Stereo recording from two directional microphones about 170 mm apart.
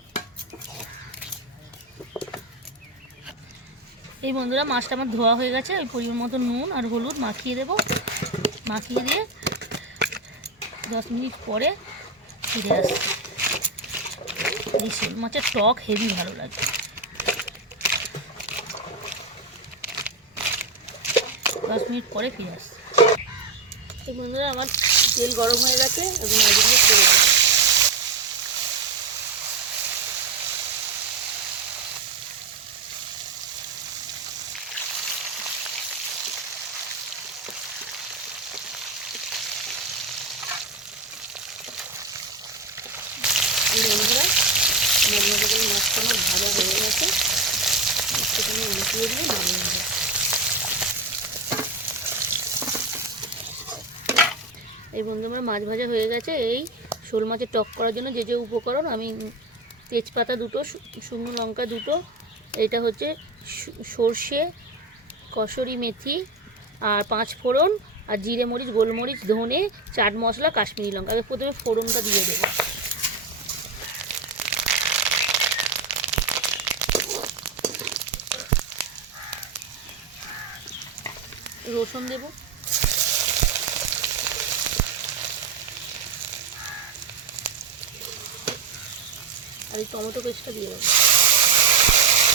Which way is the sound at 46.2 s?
Centre (ahead or behind).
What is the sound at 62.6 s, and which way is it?
Speech, 60° right (ahead or behind).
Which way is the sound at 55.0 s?
55° right (ahead or behind).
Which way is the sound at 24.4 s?
35° right (ahead or behind).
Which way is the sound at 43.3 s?
Centre (ahead or behind).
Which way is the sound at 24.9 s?
15° right (ahead or behind).